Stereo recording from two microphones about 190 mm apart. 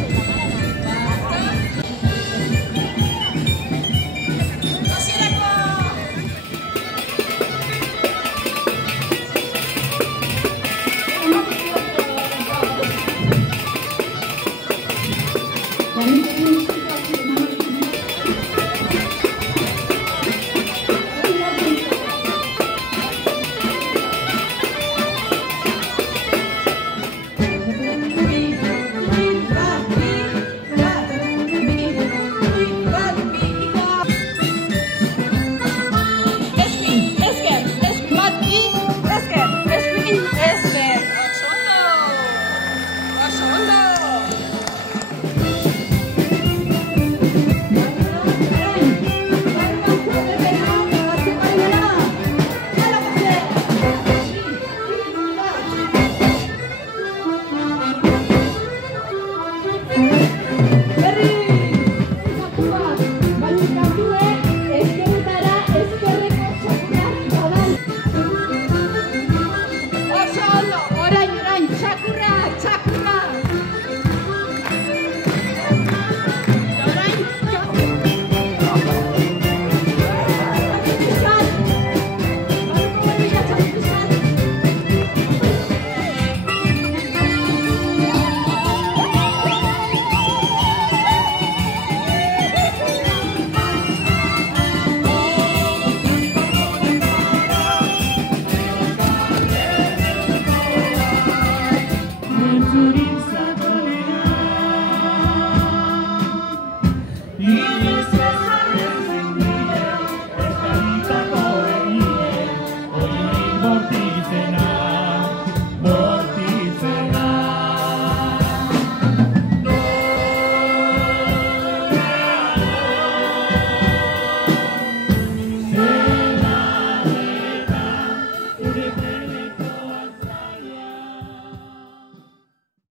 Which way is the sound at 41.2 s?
70° left (ahead or behind).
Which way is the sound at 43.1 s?
65° left (ahead or behind).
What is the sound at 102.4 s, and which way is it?
Music, 50° left (ahead or behind).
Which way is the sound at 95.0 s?
30° right (ahead or behind).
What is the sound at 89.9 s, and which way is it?
Music, 20° right (ahead or behind).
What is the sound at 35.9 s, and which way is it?
Music, 25° right (ahead or behind).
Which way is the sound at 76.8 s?
70° left (ahead or behind).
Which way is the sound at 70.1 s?
55° left (ahead or behind).